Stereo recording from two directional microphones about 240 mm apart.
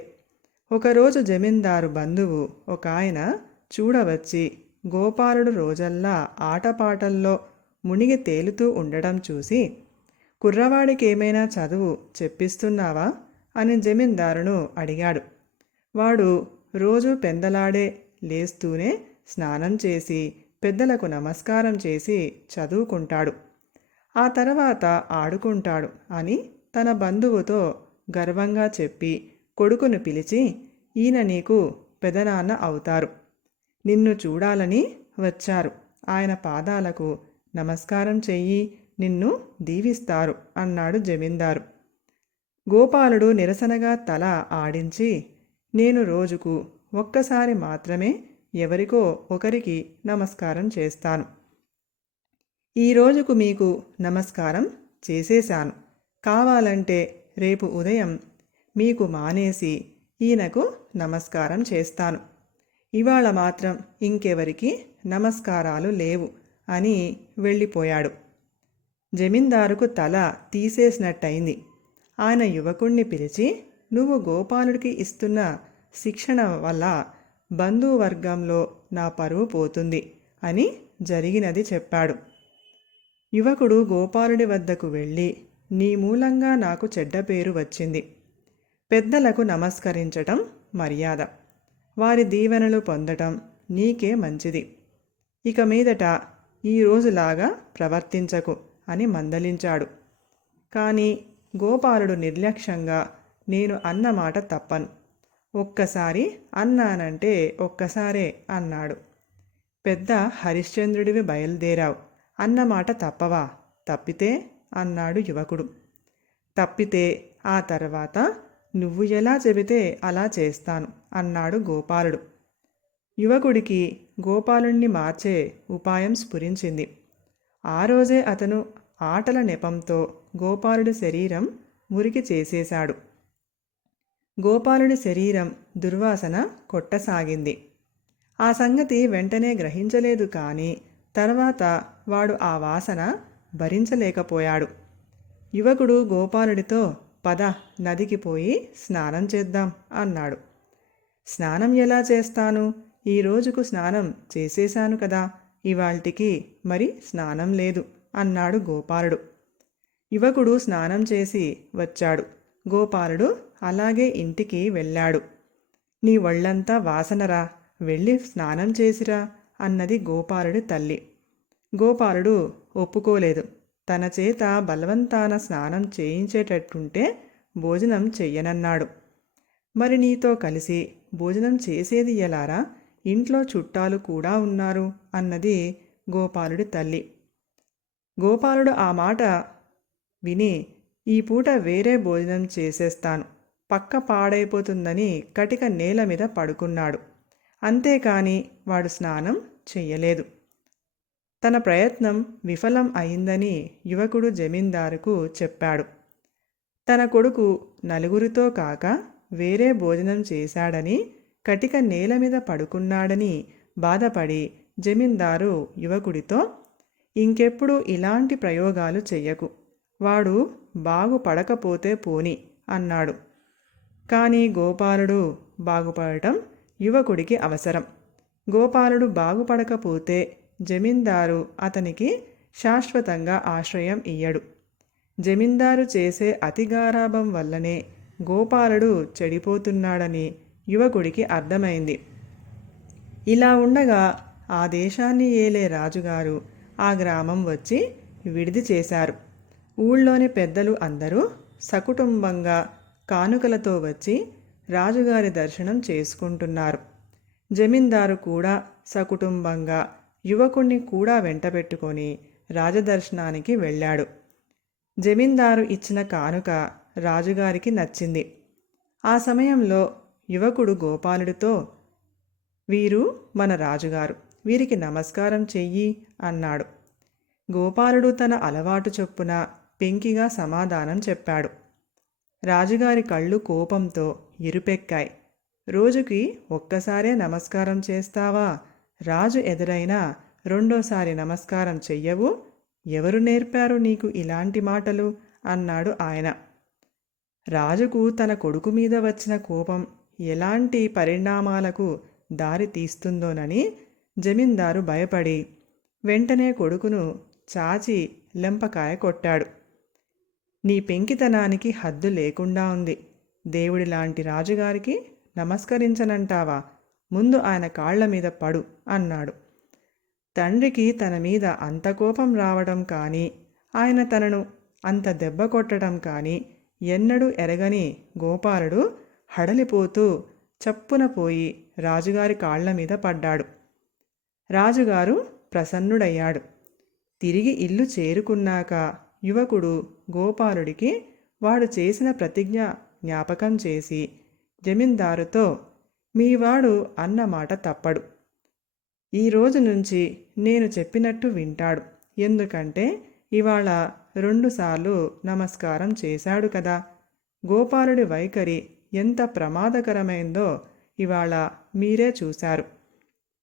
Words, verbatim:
ఒకరోజు జమీందారు బంధువు ఒక ఆయన చూడవచ్చి గోపాలుడు రోజల్లా ఆటపాటల్లో మునిగి తేలుతూ ఉండడం చూసి, కుర్రవాడికి ఏమైనా చదువు చెప్పిస్తున్నావా అని జమీందారును అడిగాడు. వాడు రోజు పెందలాడే లేస్తూనే స్నానం చేసి పెద్దలకు నమస్కారం చేసి చదువుకుంటాడు, ఆ తర్వాత ఆడుకుంటాడు అని తన బంధువుతో గర్వంగా చెప్పి కొడుకును పిలిచి, ఈయన నీకు పెదనాన్న అవుతారు, నిన్ను చూడాలని వచ్చారు, ఆయన పాదాలకు నమస్కారం చెయ్యి, నిన్ను దీవిస్తారు అన్నాడు జమీందారు. గోపాలుడు నిరసనగా తల ఆడించి, నేను రోజుకు ఒక్కసారి మాత్రమే ఎవరికో ఒకరికి నమస్కారం చేస్తాను. ఈ రోజుకు మీకు నమస్కారం చేసేశాను, కావాలంటే రేపు ఉదయం మీకు మానేసి ఈయనకు నమస్కారం చేస్తాను, ఇవాళ మాత్రం ఇంకెవరికి నమస్కారాలు లేవు అని వెళ్ళిపోయాడు. జమీందారుకు తల తీసేసినట్టయింది. ఆయన యువకుణ్ణి పిలిచి, నువ్వు గోపాలుడికి ఇస్తున్న శిక్షణ వల్ల బంధువర్గంలో నా పరువు పోతుంది అని జరిగినది చెప్పాడు. యువకుడు గోపాలుడి వద్దకు వెళ్ళి, నీ మూలంగా నాకు చెడ్డ పేరు వచ్చింది. పెద్దలకు నమస్కరించటం మర్యాద, వారి దీవెనలు పొందటం నీకే మంచిది. ఇక మీదట ఈ రోజులాగా ప్రవర్తించకు అని మందలించాడు. కానీ గోపాలుడు నిర్లక్ష్యంగా, నేను అన్నమాట తప్పను, ఒక్కసారి అన్నానంటే ఒక్కసారే అన్నాడు. పెద్ద హరిశ్చంద్రుడివి బయలుదేరావు, అన్నమాట తప్పవా? తప్పితే అన్నాడు యువకుడు. తప్పితే ఆ తర్వాత నువ్వు ఎలా చెబితే అలా చేస్తాను అన్నాడు గోపాలుడు. యువకుడికి గోపాలుణ్ణి మార్చే ఉపాయం స్ఫురించింది. ఆ రోజే అతను ఆటల నెపంతో గోపాలుడి శరీరం మురికి చేసేశాడు. గోపాలుడి శరీరం దుర్వాసన కొట్టసాగింది. ఆ సంగతి వెంటనే గ్రహించలేదు, కానీ తర్వాత వాడు ఆ వాసన భరించలేకపోయాడు. యువకుడు గోపాలుడితో, పద నదికి పోయి స్నానం చేద్దాం అన్నాడు. స్నానం ఎలా చేస్తాను? ఈ రోజుకు స్నానం చేసేశాను కదా, ఇవాల్టికి మరి స్నానం లేదు అన్నాడు గోపాలుడు. యువకుడు స్నానం చేసి వచ్చాడు. గోపాలుడు అలాగే ఇంటికి వెళ్ళాడు. నీ ఒళ్ళంతా వాసనరా, వెళ్ళి స్నానం చేసిరా అన్నది గోపాలుడి తల్లి. గోపాలుడు ఒప్పుకోలేదు. తన చేత బలవంతాన స్నానం చేయించేటట్టుంటే భోజనం చెయ్యనన్నాడు. మరి నీతో కలిసి భోజనం చేసేది ఎలారా, ఇంట్లో చుట్టాలు కూడా ఉన్నారు అన్నది గోపాలుడి తల్లి. గోపాలుడు ఆ మాట విని, ఈ పూట వేరే భోజనం చేసేస్తాను, పక్క పాడైపోతుందని కటిక నేల మీద పడుకున్నాడు. అంతేకాని వాడు స్నానం చెయ్యలేదు. తన ప్రయత్నం విఫలం అయిందని యువకుడు జమీందారుకు చెప్పాడు. తన కొడుకు నలుగురితో కాక వేరే భోజనం చేశాడని, కటిక నేల మీద పడుకున్నాడని బాధపడి జమీందారు యువకుడితో, ఇంకెప్పుడు ఇలాంటి ప్రయోగాలు చెయ్యకు, వాడు బాగుపడకపోతే పోని అన్నాడు. కానీ గోపాలుడు బాగుపడటం యువకుడికి అవసరం. గోపాలుడు బాగుపడకపోతే జమీందారు అతనికి శాశ్వతంగా ఆశ్రయం ఇయ్యడు. జమీందారు చేసే అతిగారాభం వల్లనే గోపాలుడు చెడిపోతున్నాడని యువకుడికి అర్థమైంది. ఇలా ఉండగా ఆ దేశాన్ని ఏలే రాజుగారు ఆ గ్రామం వచ్చి విడిది చేశారు. ఊళ్ళోని పెద్దలు అందరూ సకుటుంబంగా కానుకలతో వచ్చి రాజుగారి దర్శనం చేసుకుంటున్నారు. జమీందారు కూడా సకుటుంబంగా యువకుణ్ణి కూడా వెంటబెట్టుకొని రాజదర్శనానికి వెళ్ళాడు. జమీందారు ఇచ్చిన కానుక రాజుగారికి నచ్చింది. ఆ సమయంలో యువకుడు గోపాలుడితో, వీరు మన రాజుగారు, వీరికి నమస్కారం చెయ్యి అన్నాడు. గోపాలుడు తన అలవాటు చొప్పున పెంకిగా సమాధానం చెప్పాడు. రాజుగారి కళ్ళు కోపంతో ఎరుపెక్కాయి. రోజుకి ఒక్కసారే నమస్కారం చేస్తావా? రాజు ఎదురైనా రెండోసారి నమస్కారం చెయ్యవు? ఎవరు నేర్పారు నీకు ఇలాంటి మాటలు అన్నాడు ఆయన. రాజుకు తన కొడుకు మీద వచ్చిన కోపం ఎలాంటి పరిణామాలకు దారి తీస్తుందోనని జమీందారు భయపడి వెంటనే కొడుకును చాచి లెంపకాయ కొట్టాడు. నీ పెంకితనానికి హద్దు లేకుండా ఉంది. దేవుడిలాంటి రాజుగారికి నమస్కరించనంటావా? ముందు ఆయన కాళ్ల మీద పడు అన్నాడు. తండ్రికి తన మీద అంత కోపం రావడం కానీ, ఆయన తనను అంత దెబ్బ కొట్టడం కానీ ఎన్నడూ ఎరగని గోపాలుడు హడలిపోతూ చప్పున పోయి రాజుగారి కాళ్ల మీద పడ్డాడు. రాజుగారు ప్రసన్నుడయ్యాడు. తిరిగి ఇల్లు చేరుకున్నాక యువకుడు గోపాలుడికి వాడు చేసిన ప్రతిజ్ఞ జ్ఞాపకం చేసి జమీందారుతో, మీవాడు అన్నమాట తప్పడు. ఈ రోజు నుంచి నేను చెప్పినట్టు వింటాడు. ఎందుకంటే ఇవాళ రెండుసార్లు నమస్కారం చేశాడు కదా. గోపాలుడి వైఖరి ఎంత ప్రమాదకరమైందో ఇవాళ మీరే చూశారు.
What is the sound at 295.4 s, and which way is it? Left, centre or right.
Speech, left.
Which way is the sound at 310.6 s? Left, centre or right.
Left.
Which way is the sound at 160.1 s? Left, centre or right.
Left.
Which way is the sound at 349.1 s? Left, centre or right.
Left.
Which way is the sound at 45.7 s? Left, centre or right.
Left.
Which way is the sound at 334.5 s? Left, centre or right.
Left.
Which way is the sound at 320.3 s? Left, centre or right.
Left.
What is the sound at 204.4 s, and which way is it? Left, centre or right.
Speech, left.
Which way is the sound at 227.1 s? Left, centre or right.
Left.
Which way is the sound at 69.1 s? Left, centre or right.
Left.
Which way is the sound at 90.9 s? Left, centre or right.
Left.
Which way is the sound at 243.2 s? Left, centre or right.
Left.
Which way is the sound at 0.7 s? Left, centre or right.
Left.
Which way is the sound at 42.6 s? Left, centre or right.
Left.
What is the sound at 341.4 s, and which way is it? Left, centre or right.
Speech, left.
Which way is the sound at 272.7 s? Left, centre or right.
Left.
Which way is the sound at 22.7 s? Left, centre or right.
Left.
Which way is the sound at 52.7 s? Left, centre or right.
Left.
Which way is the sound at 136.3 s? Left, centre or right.
Left.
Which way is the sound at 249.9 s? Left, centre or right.
Left.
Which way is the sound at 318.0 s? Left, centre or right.
Left.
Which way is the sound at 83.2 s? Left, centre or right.
Left.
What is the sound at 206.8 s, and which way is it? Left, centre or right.
Speech, left.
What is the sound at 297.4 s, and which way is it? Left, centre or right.
Speech, left.